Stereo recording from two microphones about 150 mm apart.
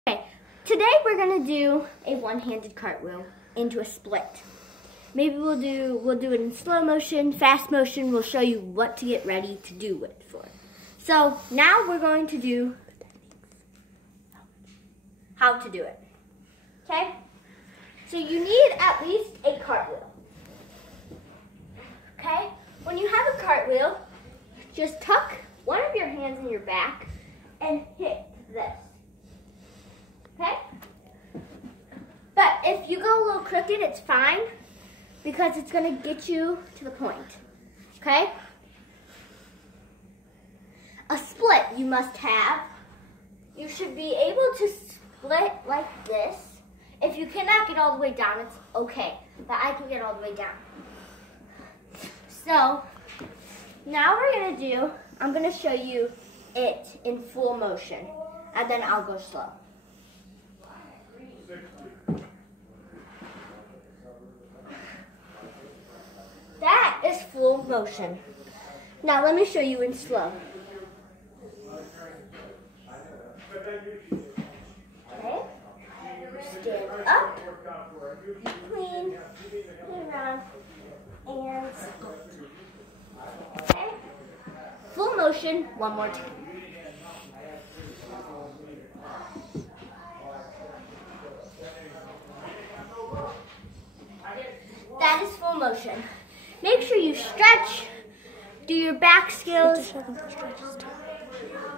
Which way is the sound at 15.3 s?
10° right (ahead or behind).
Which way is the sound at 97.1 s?
10° right (ahead or behind).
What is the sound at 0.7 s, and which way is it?
Speech, 10° right (ahead or behind).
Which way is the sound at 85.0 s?
25° right (ahead or behind).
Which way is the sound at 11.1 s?
10° right (ahead or behind).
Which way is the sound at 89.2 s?
Centre (ahead or behind).